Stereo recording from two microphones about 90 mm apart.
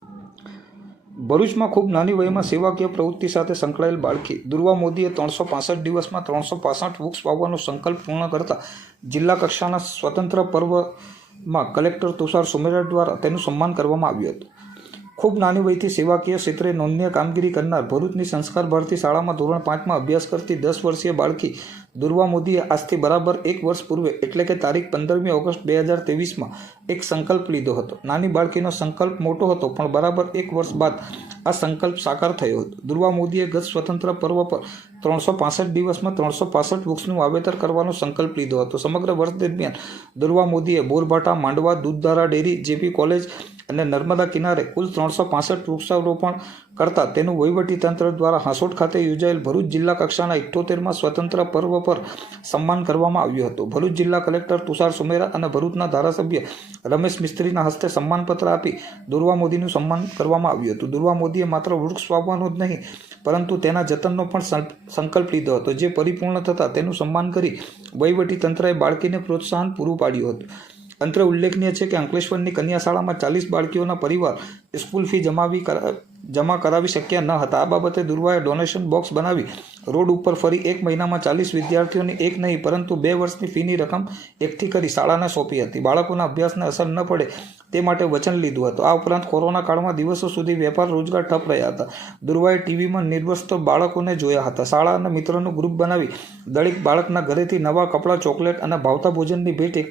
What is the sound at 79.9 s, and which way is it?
A man's voice, 30° right (ahead or behind).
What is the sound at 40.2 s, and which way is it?
Speech, 25° right (ahead or behind).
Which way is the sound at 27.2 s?
30° right (ahead or behind).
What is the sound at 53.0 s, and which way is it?
Speech, 20° right (ahead or behind).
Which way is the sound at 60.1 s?
25° right (ahead or behind).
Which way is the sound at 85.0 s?
30° right (ahead or behind).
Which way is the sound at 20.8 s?
25° right (ahead or behind).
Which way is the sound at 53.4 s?
30° right (ahead or behind).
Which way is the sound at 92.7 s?
30° right (ahead or behind).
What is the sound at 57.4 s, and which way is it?
Speech, 30° right (ahead or behind).